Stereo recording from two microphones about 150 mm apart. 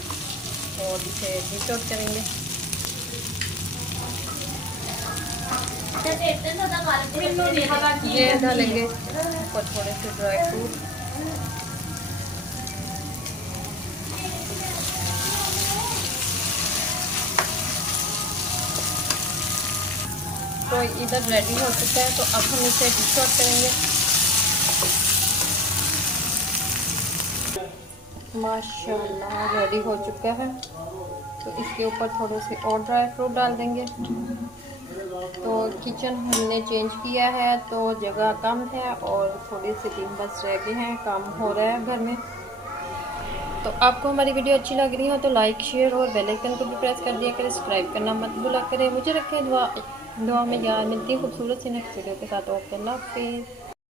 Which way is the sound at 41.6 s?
15° right (ahead or behind).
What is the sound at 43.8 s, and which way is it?
A woman's voice, 10° right (ahead or behind).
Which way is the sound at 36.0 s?
25° right (ahead or behind).